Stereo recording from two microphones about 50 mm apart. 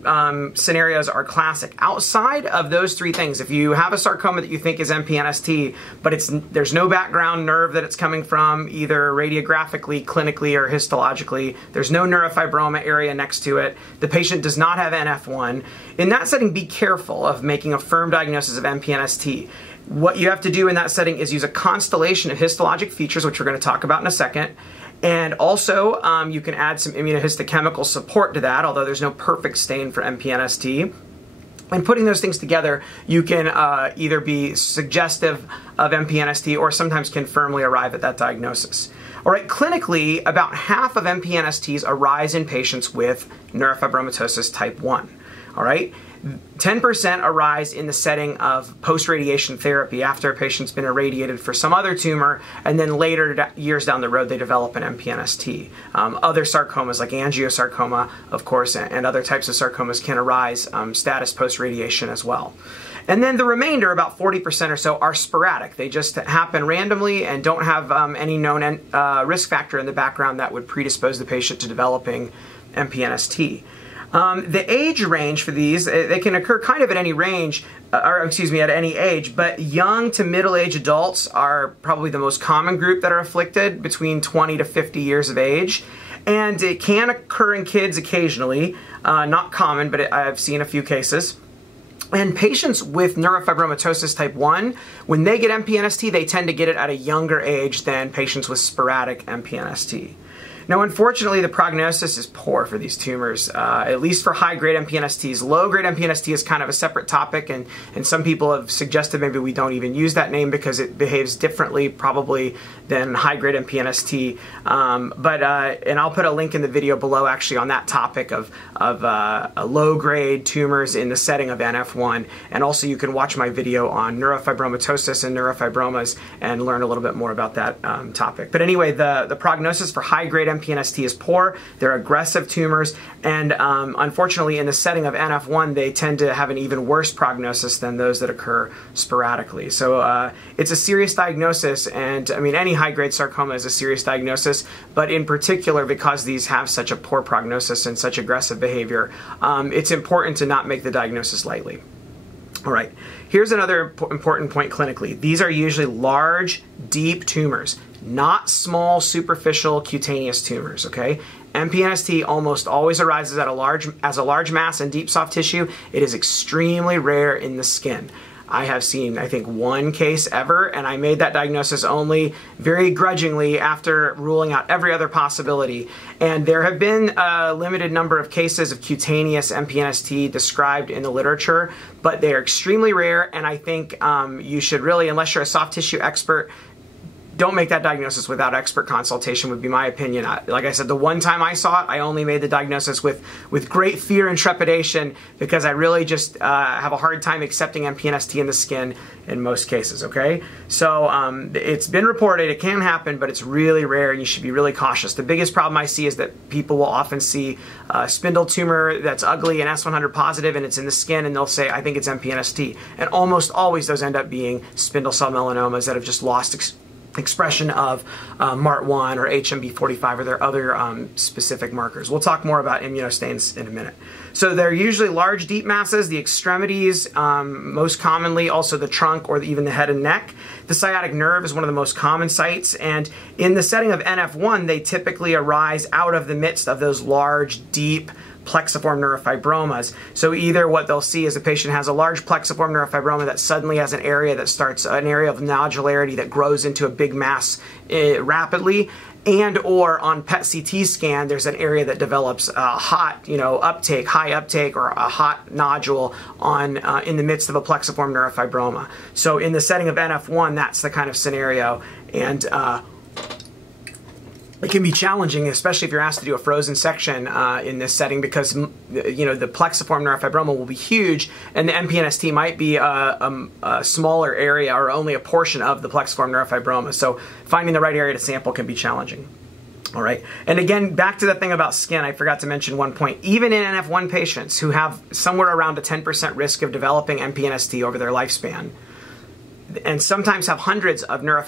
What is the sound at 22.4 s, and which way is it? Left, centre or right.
Speech, right.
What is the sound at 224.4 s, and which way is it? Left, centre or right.
Speech, right.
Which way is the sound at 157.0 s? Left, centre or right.
Centre.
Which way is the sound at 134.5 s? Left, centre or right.
Right.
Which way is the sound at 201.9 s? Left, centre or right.
Right.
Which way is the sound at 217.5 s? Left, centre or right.
Right.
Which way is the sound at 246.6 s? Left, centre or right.
Centre.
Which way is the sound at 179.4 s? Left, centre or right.
Centre.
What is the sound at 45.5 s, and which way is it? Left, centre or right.
Speech, right.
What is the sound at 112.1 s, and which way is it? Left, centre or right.
Speech, right.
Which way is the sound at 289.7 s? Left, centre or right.
Right.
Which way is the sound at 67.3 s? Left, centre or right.
Right.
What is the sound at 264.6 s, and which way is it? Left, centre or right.
Speech, right.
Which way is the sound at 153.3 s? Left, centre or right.
Centre.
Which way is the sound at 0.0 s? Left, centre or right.
Right.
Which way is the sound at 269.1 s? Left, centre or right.
Right.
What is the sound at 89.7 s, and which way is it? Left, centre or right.
Speech, right.